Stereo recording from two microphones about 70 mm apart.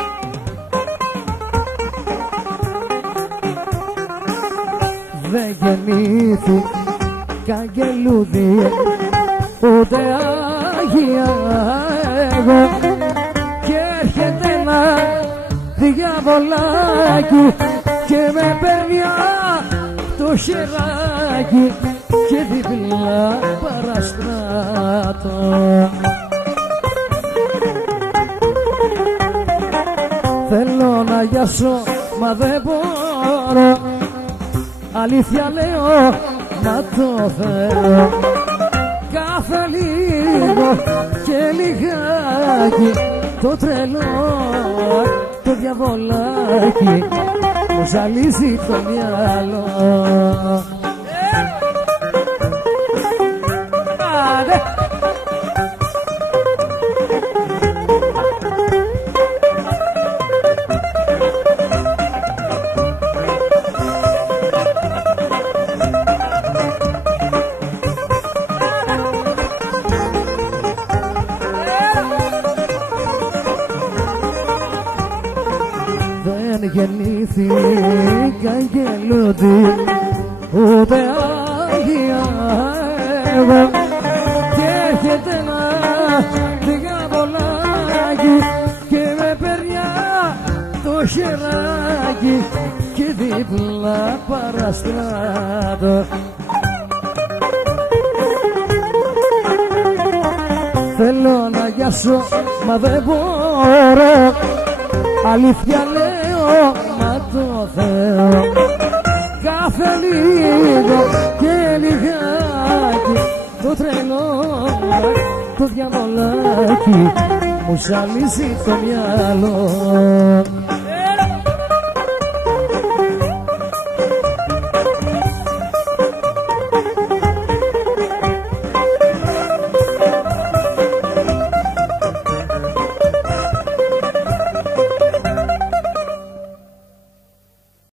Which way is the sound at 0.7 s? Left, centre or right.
Right.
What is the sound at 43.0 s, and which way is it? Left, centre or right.
Music, right.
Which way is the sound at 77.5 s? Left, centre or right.
Right.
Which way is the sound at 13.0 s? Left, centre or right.
Right.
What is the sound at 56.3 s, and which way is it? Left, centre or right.
Music, right.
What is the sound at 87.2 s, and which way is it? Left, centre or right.
Music, right.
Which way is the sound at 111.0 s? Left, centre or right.
Right.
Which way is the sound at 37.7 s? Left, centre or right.
Right.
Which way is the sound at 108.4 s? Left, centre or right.
Right.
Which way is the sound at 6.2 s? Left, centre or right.
Right.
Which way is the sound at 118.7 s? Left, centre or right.
Right.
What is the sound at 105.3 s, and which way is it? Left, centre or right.
Music, right.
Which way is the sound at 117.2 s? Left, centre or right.
Right.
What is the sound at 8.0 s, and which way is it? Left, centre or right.
Music, right.